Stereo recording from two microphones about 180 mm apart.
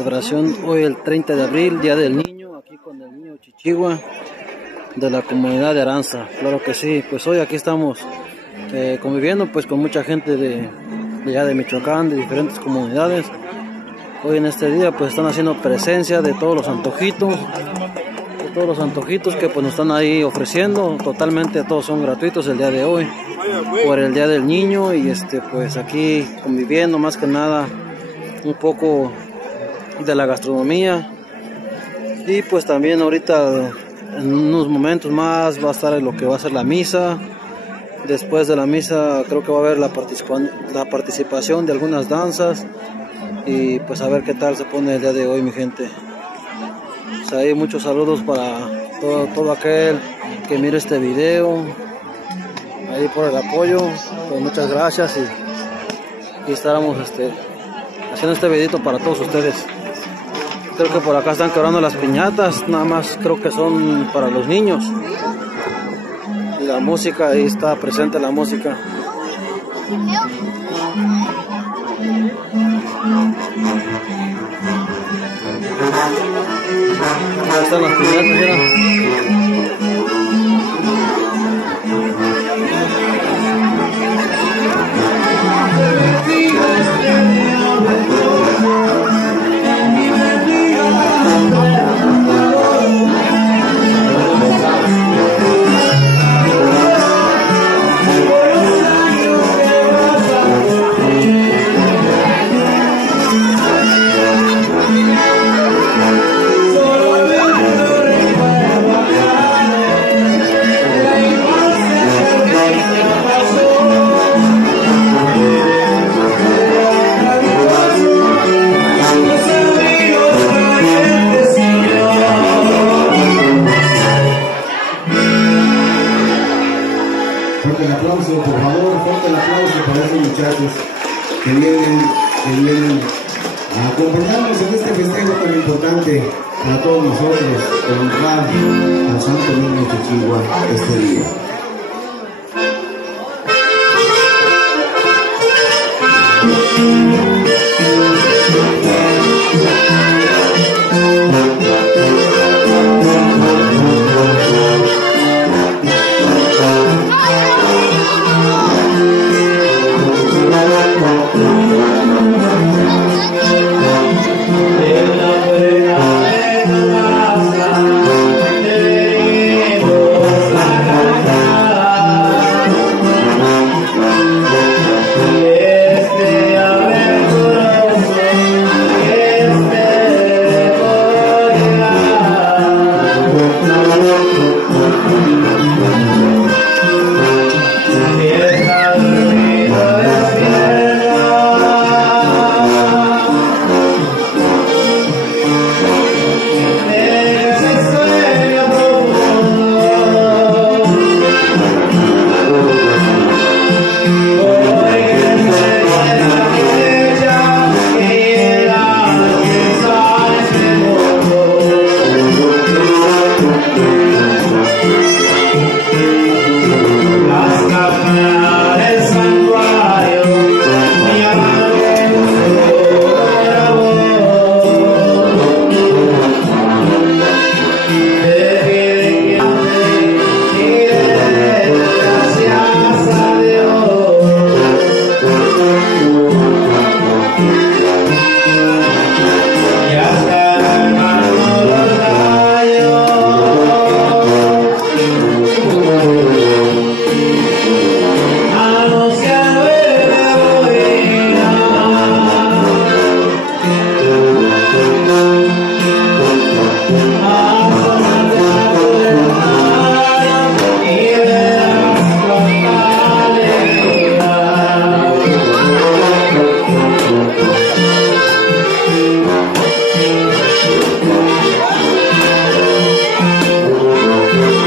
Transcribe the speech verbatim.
Celebración hoy el treinta de abril, Día del Niño, aquí con el niño Chichigua de la comunidad de Aranza. Claro que sí, pues hoy aquí estamos eh, conviviendo pues con mucha gente de, de allá de Michoacán, de diferentes comunidades. Hoy en este día pues están haciendo presencia de todos los antojitos, de todos los antojitos que pues nos están ahí ofreciendo. Totalmente todos son gratuitos el día de hoy, por el Día del Niño, y este pues aquí conviviendo más que nada un poco de la gastronomía. Y pues también ahorita en unos momentos más va a estar lo que va a ser la misa. Después de la misa creo que va a haber la, participa la participación de algunas danzas, y pues a ver qué tal se pone el día de hoy, mi gente. Pues ahí muchos saludos para todo, todo aquel que mire este video, ahí por el apoyo, pues muchas gracias, y, y estaremos este, haciendo este videito para todos ustedes. Creo que por acá están quebrando las piñatas, nada más creo que son para los niños. Y la música, ahí está presente la música. Ahí están las piñatas, mira. Fuerte el aplauso, por favor, fuerte el aplauso para esos muchachos que vienen, que vienen a acompañarnos en este festejo tan importante para todos nosotros, por honrar al Santo Niño Chichigua este día.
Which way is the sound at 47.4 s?
5° right (ahead or behind).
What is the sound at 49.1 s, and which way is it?
A man's voice, 10° left (ahead or behind).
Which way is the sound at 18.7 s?
10° left (ahead or behind).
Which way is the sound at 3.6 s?
5° right (ahead or behind).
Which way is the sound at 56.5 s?
Centre (ahead or behind).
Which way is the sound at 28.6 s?
5° left (ahead or behind).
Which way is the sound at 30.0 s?
Centre (ahead or behind).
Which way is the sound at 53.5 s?
10° left (ahead or behind).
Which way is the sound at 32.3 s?
Centre (ahead or behind).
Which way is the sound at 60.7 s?
Centre (ahead or behind).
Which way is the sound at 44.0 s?
5° left (ahead or behind).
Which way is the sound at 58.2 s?
Centre (ahead or behind).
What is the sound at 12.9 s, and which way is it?
Speech, centre (ahead or behind).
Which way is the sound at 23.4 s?
25° right (ahead or behind).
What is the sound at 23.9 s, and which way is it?
Speech, centre (ahead or behind).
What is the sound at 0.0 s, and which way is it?
Speech, centre (ahead or behind).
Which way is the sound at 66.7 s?
5° left (ahead or behind).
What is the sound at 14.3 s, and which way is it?
Speech, centre (ahead or behind).